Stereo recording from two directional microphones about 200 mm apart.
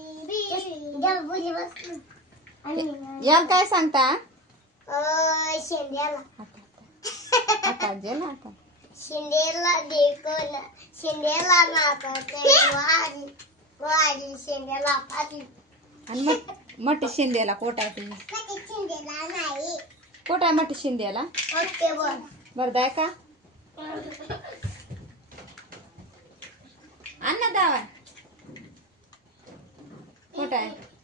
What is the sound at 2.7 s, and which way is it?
A child's voice, 20° right (ahead or behind).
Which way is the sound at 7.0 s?
15° left (ahead or behind).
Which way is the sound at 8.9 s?
15° left (ahead or behind).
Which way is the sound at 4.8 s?
15° left (ahead or behind).